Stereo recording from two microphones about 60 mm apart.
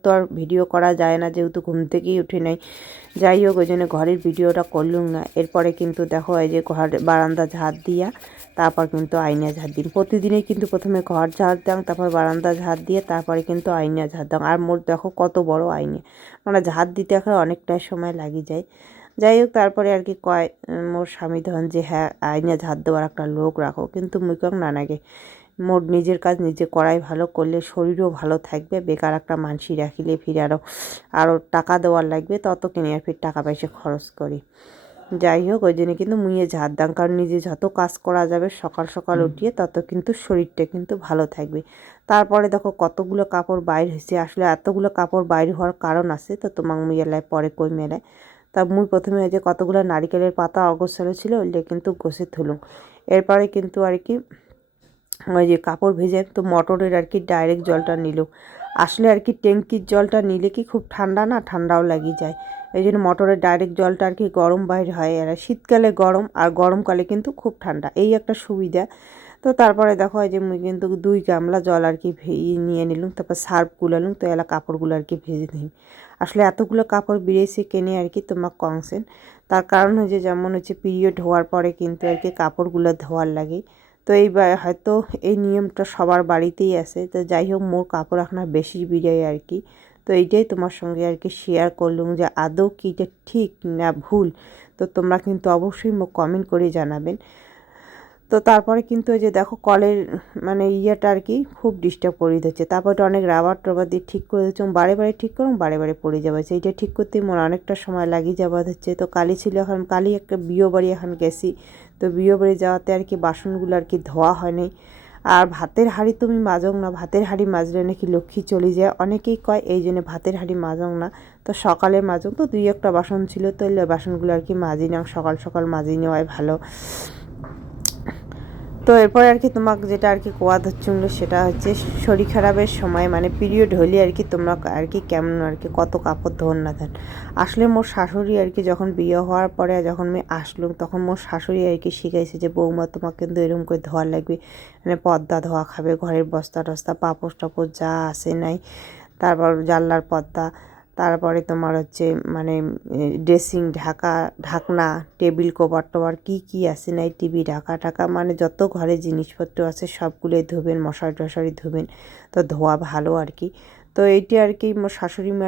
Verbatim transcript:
তো আর ভিডিও করা যায় না, যেহেতু ঘুম থেকেই উঠে নাই। যাই হোক, ওই জন্য ঘরের ভিডিওটা করলুম না। এরপরে কিন্তু দেখো এই যে ঘর বারান্দা ঝাড় দিয়া তারপর কিন্তু আয়না ঝাড় দিন। প্রতিদিনই কিন্তু প্রথমে ঘর ঝাড় দাম, তারপর বারান্দা ঝাড় দিয়ে তারপরে কিন্তু আয়না ঝাড় দাম। আর মোট দেখো কত বড় আয়না, মানে ঝাড় দিতে এখন অনেকটা সময় লাগে যায়। যাই হোক, তারপরে আর কি কয় মোর স্বামী ধন যে হ্যাঁ আয়না ঝাড় দেওয়ার একটা লোক রাখো, কিন্তু মুখং না নাগে। মোর নিজের কাজ নিজে করাই ভালো, করলে শরীরও ভালো থাকবে। বেকার একটা মানসি রাখিলে ফির আরও আরও টাকা দেওয়ার লাগবে, তত কিনে আর ফির টাকা পয়সা খরচ করি। যাই হোক, ওই জন্য কিন্তু মুইয়ে ঝাড় দাম, কারণ নিজে যত কাজ করা যাবে সকাল সকাল উঠিয়ে তত কিন্তু শরীরটা কিন্তু ভালো থাকবে। তারপরে দেখো কতগুলো কাপড় বাইর হয়েছে। আসলে এতগুলো কাপড় বাইর হওয়ার কারণ আছে, তো তোমার মুইয়েলায় পরে কই মেলায়। তা মুই প্রথমে যে কতগুলো নারিকেলের পাতা অগোছালো ছিল ওইটা কিন্তু গোছে তুলুম। এরপরে কিন্তু আর কি ওই যে কাপড় ভেজে তো মোটরের আর কি ডাইরেক্ট জলটা নিল। আসলে আর কি ট্যাঙ্কির জলটা নিলে কি খুব ঠান্ডা না, ঠান্ডাও লাগি যায়। এই জন্য মোটরের ডাইরেক্ট জলটা আর কি গরম বাইর হয়, আর শীতকালে গরম আর গরমকালে কিন্তু খুব ঠান্ডা, এই একটা সুবিধা। তো তারপরে দেখো এই যে মুই কিন্তু দুই গামলা জল আর কি নিয়ে নিলাম, তারপর সার্ফ গুলালুম, তো এলা কাপড়গুলো আর কি ভেজে নিই। আসলে এতগুলো কাপড় বেরিয়েছে কেনে আর কি তোমার কংসেন, তার কারণ হচ্ছে যেমন হচ্ছে পিরিয়ড হওয়ার পরে কিন্তু আর কি কাপড়গুলো ধোয়ার লাগে। তো এই হয়তো এই নিয়মটা সবার বাড়িতেই আছে। তো যাই হোক, মোর কাপড় এখন বেশি বিড়াই আর কি। তো এইটাই তোমার সঙ্গে আর কি শেয়ার করলুম যে আদৌ কি এটা ঠিক না ভুল, তো তোমরা কিন্তু অবশ্যই মোক কমেন্ট করে জানাবেন। তো তারপরে কিন্তু ওই যে দেখো কলের মানে ইয়েটা আর কি খুব ডিস্টার্ব করে দিচ্ছে। তারপরে অনেক রাবার টাবার দিয়ে ঠিক করে দিচ্ছি, বারে বারে ঠিক করুন, বারে বারে পড়ে যাবে। এইটা ঠিক করতেই মনে অনেকটা সময় লাগিয়ে যাওয়া হচ্ছে। তো কালি ছিল, এখন কালি একটা বিয়ে বাড়ি এখন গেছি, তো বিয়ে বাড়ি যাওয়াতে আর কি বাসনগুলো আর কি ধোয়া হয়নি। আর ভাতের হাঁড়ি তুমি মাজং না, ভাতের হাঁড়ি মাজলে নাকি লক্ষ্মী চলে যায়, অনেকেই কয়, এই জন্য ভাতের হাঁড়ি মাজং না। তো সকালে মাজং, তো দুই একটা বাসন ছিল, তো বাসনগুলো আর কি মাজি নাও, সকাল সকাল মাজি নেওয়াই ভালো। তো এরপরে আর কি তোমাকে যেটা আর কি কোয়া ধরছিল সেটা হচ্ছে শরীর খারাপের সময় মানে পিরিয়ড হলে আর কি তোমরা আর কি কেমন আর কি কত কাপড় ধোন না দেন। আসলে মোর শাশুড়ি আর কি যখন বিয়ে হওয়ার পরে যখন আমি আসলাম তখন মোর শাশুড়ি আর কি শিখাইছে যে বৌমা তোমাকে কিন্তু এরকম করে ধোয়া লাগবে, মানে পর্দা ধোয়া খাবে, ঘরের বস্তা টস্তা পাপড় টাপড় যা আসে নাই, তারপর জানলার পর্দা, তারপরে তোমার হচ্ছে মানে ড্রেসিং ঢাকা ঢাকনা, টেবিল কভার টভার কী কী আছে নাই, টিভি ঢাকা ঢাকা মানে যত ঘরে জিনিসপত্র আছে সবগুলোই ধোবেন, মশারি টশারি ধোবেন, তো ধোয়া ভালো আর কি। তো এইটি আর কি মোর শাশুড়ি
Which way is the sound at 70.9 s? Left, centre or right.
Right.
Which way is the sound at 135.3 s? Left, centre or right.
Right.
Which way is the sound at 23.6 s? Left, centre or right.
Right.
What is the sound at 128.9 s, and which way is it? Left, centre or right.
A woman's voice, right.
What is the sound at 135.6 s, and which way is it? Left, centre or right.
A woman's voice, right.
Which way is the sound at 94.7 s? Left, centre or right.
Right.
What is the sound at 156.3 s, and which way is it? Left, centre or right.
Speech, right.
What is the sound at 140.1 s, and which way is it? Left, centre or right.
Speech, right.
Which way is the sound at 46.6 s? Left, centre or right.
Centre.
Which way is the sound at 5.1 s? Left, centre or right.
Right.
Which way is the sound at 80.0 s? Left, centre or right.
Right.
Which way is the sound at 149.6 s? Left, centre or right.
Right.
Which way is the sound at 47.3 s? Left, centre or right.
Right.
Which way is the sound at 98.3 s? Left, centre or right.
Right.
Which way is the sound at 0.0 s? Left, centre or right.
Centre.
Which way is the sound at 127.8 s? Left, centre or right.
Right.